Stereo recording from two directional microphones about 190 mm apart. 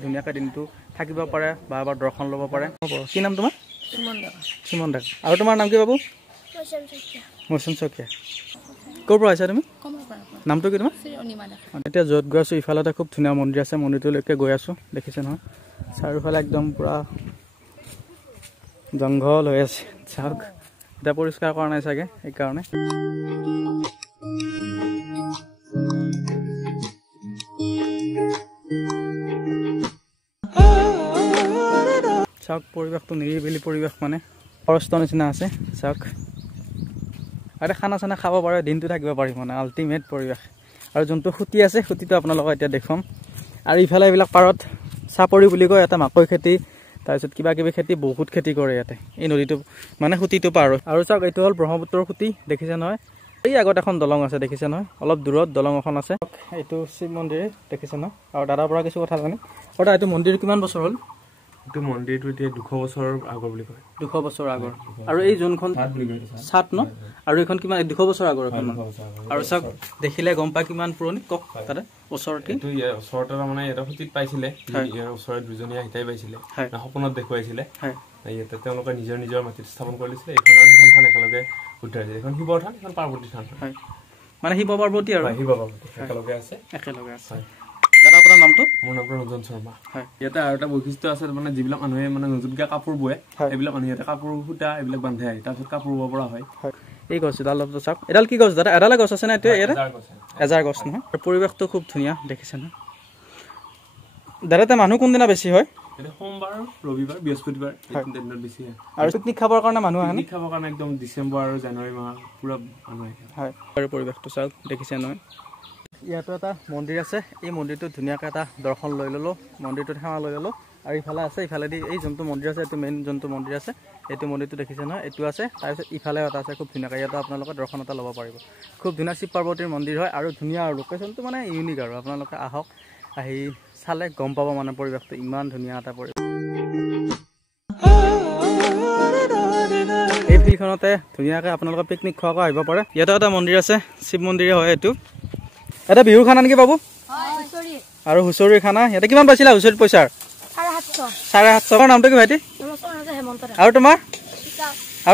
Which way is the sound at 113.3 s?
5° left (ahead or behind).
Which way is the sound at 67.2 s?
15° left (ahead or behind).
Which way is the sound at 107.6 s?
5° right (ahead or behind).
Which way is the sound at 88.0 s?
Centre (ahead or behind).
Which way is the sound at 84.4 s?
5° right (ahead or behind).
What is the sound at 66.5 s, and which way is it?
Speech, 25° left (ahead or behind).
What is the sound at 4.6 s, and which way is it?
Speech, centre (ahead or behind).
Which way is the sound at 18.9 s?
10° left (ahead or behind).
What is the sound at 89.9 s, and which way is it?
Speech, 5° left (ahead or behind).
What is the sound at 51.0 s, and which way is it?
Speech, 10° right (ahead or behind).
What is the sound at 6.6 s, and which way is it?
Speech, 10° left (ahead or behind).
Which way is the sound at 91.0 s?
10° right (ahead or behind).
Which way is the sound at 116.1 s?
10° right (ahead or behind).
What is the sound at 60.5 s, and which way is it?
Speech, 5° right (ahead or behind).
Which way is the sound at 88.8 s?
10° right (ahead or behind).